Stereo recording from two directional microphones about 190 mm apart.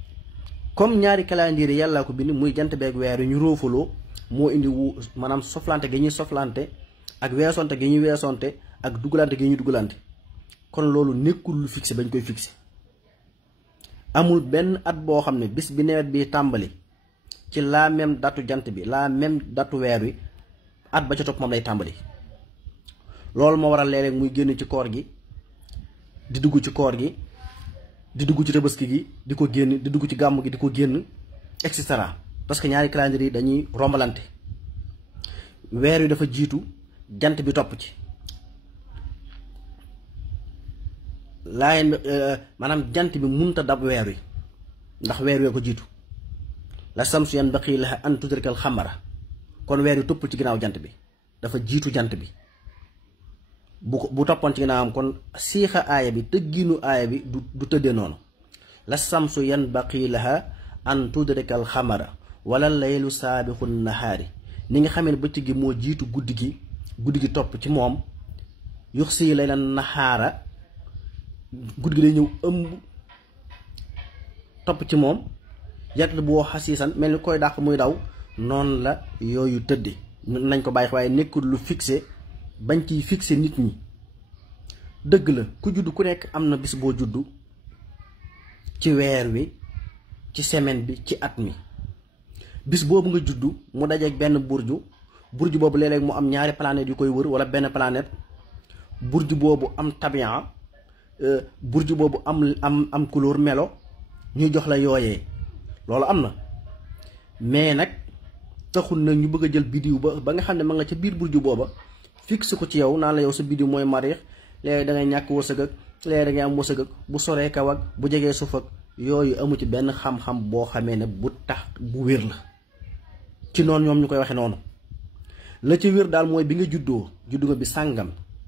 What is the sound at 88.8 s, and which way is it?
A man's voice, 20° right (ahead or behind).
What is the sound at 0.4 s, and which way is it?
A man's voice, 20° right (ahead or behind).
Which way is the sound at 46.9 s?
15° right (ahead or behind).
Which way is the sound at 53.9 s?
20° right (ahead or behind).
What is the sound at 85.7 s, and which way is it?
A man's voice, 20° right (ahead or behind).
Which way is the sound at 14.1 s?
20° right (ahead or behind).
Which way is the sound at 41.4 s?
15° right (ahead or behind).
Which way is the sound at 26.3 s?
20° right (ahead or behind).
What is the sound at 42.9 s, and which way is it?
Speech, 20° right (ahead or behind).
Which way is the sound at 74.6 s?
20° right (ahead or behind).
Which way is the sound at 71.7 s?
20° right (ahead or behind).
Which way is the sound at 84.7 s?
20° right (ahead or behind).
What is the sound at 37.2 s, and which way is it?
Speech, 15° right (ahead or behind).